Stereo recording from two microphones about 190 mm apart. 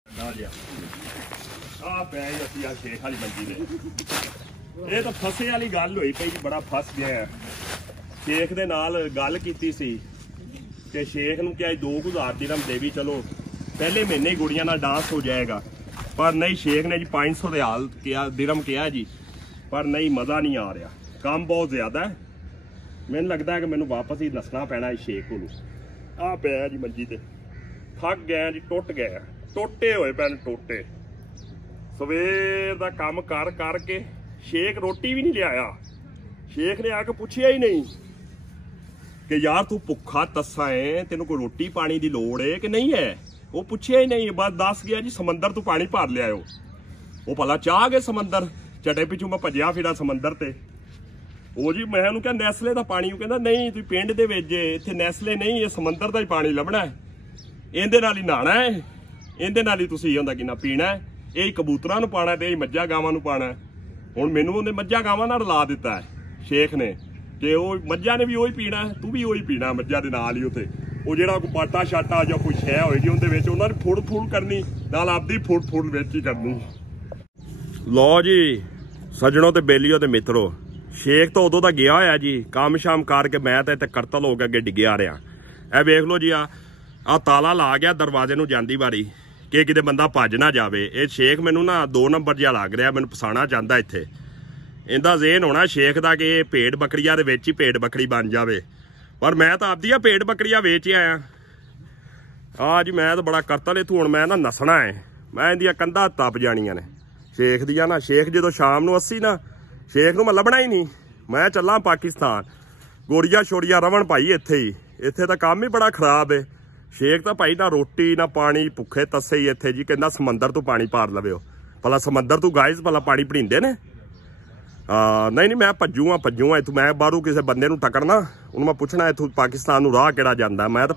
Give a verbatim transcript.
ਆ ਪੈ ਅਸੀਂ ਆ ਸ਼ੇਖ ਵਾਲੀ ਮੰਜੀ ਦੇ ਇਹ ਤਾਂ ਫਸੇ ਵਾਲੀ ਗੱਲ ਹੋਈ ਪਈ ਬੜਾ ਫਸ ਗਿਆ ਸ਼ੇਖ ਦੇ ਨਾਲ ਗੱਲ ਕੀਤੀ ਸੀ ਤੇ ਸ਼ੇਖ ਨੂੰ ਕਿਹਾ ਦੋ ਹਜ਼ਾਰ ਦਿਰਹਮ ਦੇ ਵੀ ਚਲੋ ਪਹਿਲੇ ਮਹੀਨੇ ਗੁੜੀਆਂ ਨਾਲ डांस हो जाएगा पर नहीं शेख ने जी पाँच सौ दे हाल किया दिरहम किया जी पर नहीं मज़ा नहीं आ रहा काम बहुत ज़्यादा है मैंने लगता है कि मैंने वापस ही नसना पैना है शेख को आ पे जी मंजी ते थक गए जी टुट गए टोटे होए पैन टोटे सवेर का काम कर करके शेख रोटी भी नहीं लिया शेख ने आके पूछया ही नहीं कि यार तू भुखा तस्सा है तेन कोई रोटी पानी की लोड़ है कि नहीं है वो पूछया ही नहीं बस दस गया जी समंदर तू पानी भर लिया वो भला चाह गए समंदर चटे पिछू मैं भजया फिरा समंदर ते वो जी मैं क्या नैसले का पानी कहता नहीं तू पिंड दे विच इत्थे नैसले नहीं ये समंदर का ही पानी लभना है इहदे नाल ही नहाना है इहदे नाल ही तुसीं हुंदा कि ना पीना है यही कबूतरां नूं पाना ते यही मज्झां गावां नूं पाना है हुण मैनूं उहने मज्झां गावां नाल ला दिता है शेख ने कि वो मज्झां ने भी वही पीना है तू भी वही पीना मज्झां दे नाल ही उत्थे वो जो कोई बाटा शाटा जो कोई शह होएगी उन्हें उन्होंने फुड़ फुड़ करनी नाल आपदी फुड़ फुड़ विच ही करनी। लो जी सजनों ते बेलियों ते मित्रों शेख तो उदों दा गया होया जी काम शाम करके मैं तो इत्थे करतल हो के अगे डिग्या रहा ए वेख लो जी आ आ ताला ला गया दरवाजे नूं जांदी वारी कि किते बंदा भज ना जावे ये शेख मैनूं ना दो नंबर जिहा लग रहा मैनूं फसाना चाहता इत्थे इहदा ज़हन होना शेख दा कि भेड़ बकरियां दे विच ही भेड़ बकरी बन जावे पर मैं तो आपदी भेड़ बकरियां वेच आया आ जी मैं तो बड़ा करतल इत्थों हुण मैं ना नसना है मैं इहदियां कंधां तप जाणियां ने शेख दियां ना शेख जो शाम नूं अस्सी ना शेख नूं मैं लभना ही नहीं मैं चला पाकिस्तान गोड़िया छोड़िया रवन भाई इत्थे ही इत्थे तां काम ही बड़ा खराब है शेख तां भाई ना रोटी ना पानी भुखे तस्से ही इत्थे जी कहंदा समंदर तों पानी पार लविओ भला समंदर तों गाइस भला पानी भरींदे ने हाँ नहीं नहीं मैं भज्जू हाँ भज्जू हाँ इतों मैं बाहरों किसी बंदे नूं टकरना उन्होंने मैं पूछना इतों पाकिस्तान नूं राह किहड़ा जांदा मैं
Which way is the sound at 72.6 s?
Centre (ahead or behind).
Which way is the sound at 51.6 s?
10° left (ahead or behind).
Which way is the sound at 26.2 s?
Centre (ahead or behind).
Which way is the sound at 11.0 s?
15° left (ahead or behind).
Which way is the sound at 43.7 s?
Centre (ahead or behind).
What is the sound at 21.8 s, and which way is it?
A man's voice, 5° left (ahead or behind).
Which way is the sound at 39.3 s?
Centre (ahead or behind).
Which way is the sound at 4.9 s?
5° left (ahead or behind).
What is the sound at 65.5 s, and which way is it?
A man's voice, 5° left (ahead or behind).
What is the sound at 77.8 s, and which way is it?
A man's voice, 5° left (ahead or behind).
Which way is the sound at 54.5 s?
15° left (ahead or behind).